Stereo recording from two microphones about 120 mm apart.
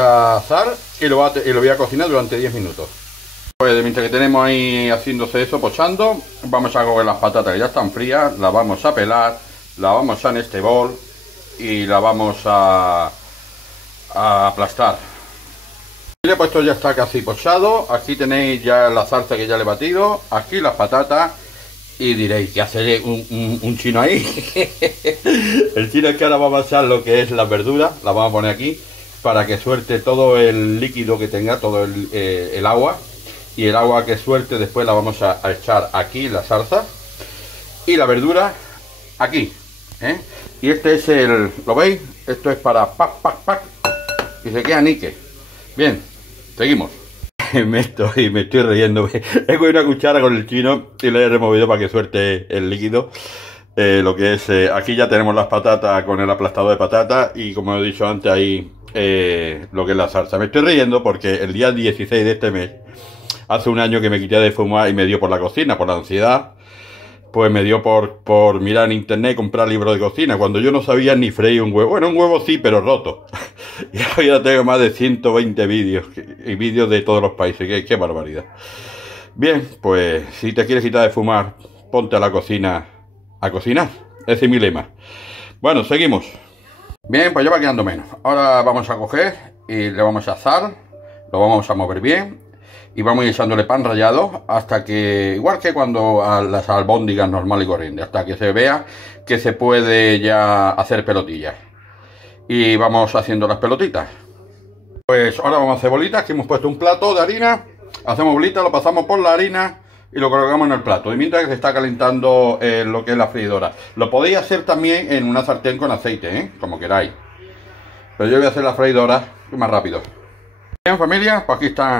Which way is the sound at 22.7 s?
5° left (ahead or behind).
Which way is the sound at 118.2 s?
Centre (ahead or behind).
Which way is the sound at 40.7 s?
10° right (ahead or behind).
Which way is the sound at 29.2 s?
20° left (ahead or behind).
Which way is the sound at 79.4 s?
Centre (ahead or behind).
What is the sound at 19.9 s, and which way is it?
Speech, 15° left (ahead or behind).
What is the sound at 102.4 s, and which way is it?
Speech, 5° left (ahead or behind).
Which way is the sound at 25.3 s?
25° left (ahead or behind).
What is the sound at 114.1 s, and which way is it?
Speech, 30° left (ahead or behind).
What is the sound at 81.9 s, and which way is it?
Speech, centre (ahead or behind).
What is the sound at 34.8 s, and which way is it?
Speech, 10° left (ahead or behind).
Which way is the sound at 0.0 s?
5° left (ahead or behind).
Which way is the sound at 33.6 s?
15° left (ahead or behind).